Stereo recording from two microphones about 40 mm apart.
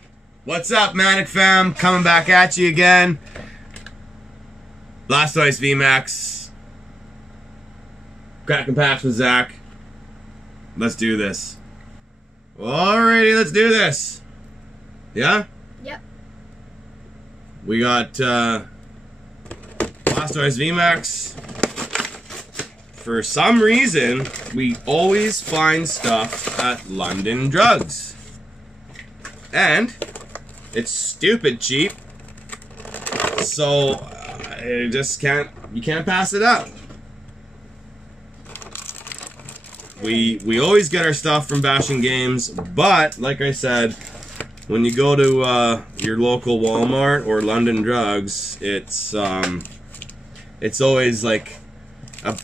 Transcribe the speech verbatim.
What's up, Manic Fam? Coming back at you again. Blastoise V MAX. Cracking packs with Zach. Let's do this. Alrighty, let's do this. Yeah? Yep. We got uh, Blastoise V MAX. For some reason, we always find stuff at London Drugs. And it's stupid cheap. So I just can't, you can't pass it up. We we always get our stuff from Bashing Games, but like I said, when you go to uh, your local Walmart or London Drugs, it's um, it's always like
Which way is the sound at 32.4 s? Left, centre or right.
Left.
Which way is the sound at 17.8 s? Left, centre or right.
Right.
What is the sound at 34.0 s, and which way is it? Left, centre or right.
Mechanisms, centre.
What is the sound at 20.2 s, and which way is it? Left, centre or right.
Speech, centre.